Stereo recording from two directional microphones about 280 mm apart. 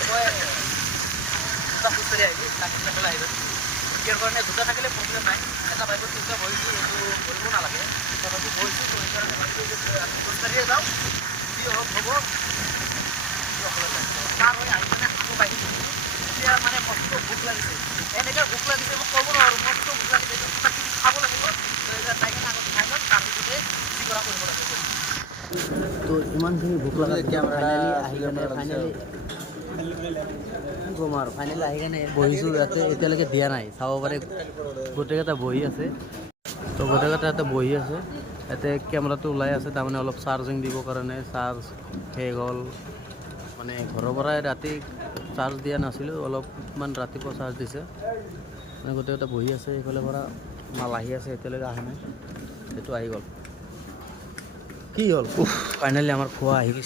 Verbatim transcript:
দুটা খোজ কাঢ়ি আহিলোঁ কাটি পেলাই আহিলোঁ ইয়াৰ কাৰণে দুটা থাকিলে প্ৰব্লেম নাই এটা বাইকত তিনিটা বহিছোঁ এইটো কৰিব নালাগে তথাপি বহিছোঁ তো সেইকাৰণে ভাবিলোঁ যে আমি খোজ কাঢ়িয়ে যাওঁ যি অলপ হ'ব পাৰ হৈ আহি মানে আকৌ বাইক এতিয়া মানে মস্ত ভোক লাগিছে এনেকৈ ভোক লাগিছে মই ক'ব নোৱাৰোঁ মস্ত ভোক লাগিছে খাব লাগিব তাই কাৰণে আগত খাই লওঁ তাৰপিছতে যি কৰা কৰিব লাগিব তো ইমানখিনি ভোক লগা ফাইনেলি আহি কেনে ফাইনেলি কি ক'ম আৰু ফাইনেলি আহি কেনে বহিছোঁ ইয়াতে এতিয়ালৈকে দিয়া নাই চাব পাৰে গোটেইকেইটা বহি আছে তো গোটেইকেইটা ইয়াতে বহি আছে ইয়াতে কেমেৰাটো ওলাই আছে তাৰমানে অলপ চাৰ্জিং দিবৰ কাৰণে চাৰ্জ শেষ হ'ল মানে ঘৰৰ পৰাই ৰাতি চাৰ্জ দিয়া নাছিলোঁ অলপমান ৰাতিপুৱা চাৰ্জ দিছে মানে গোটেইকেইটা বহি আছে এইফালে পৰা মাল আহি আছে এতিয়ালৈকে অহা নাই সেইটো আহি গ'ল কি হ'ল ফাইনেলি আমাৰ খোৱা আহি গৈছে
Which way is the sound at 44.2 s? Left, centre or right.
Centre.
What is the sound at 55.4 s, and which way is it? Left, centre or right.
Speech, centre.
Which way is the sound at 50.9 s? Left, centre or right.
Centre.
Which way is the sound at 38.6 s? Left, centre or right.
Centre.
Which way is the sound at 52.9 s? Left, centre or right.
Centre.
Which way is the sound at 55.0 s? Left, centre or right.
Centre.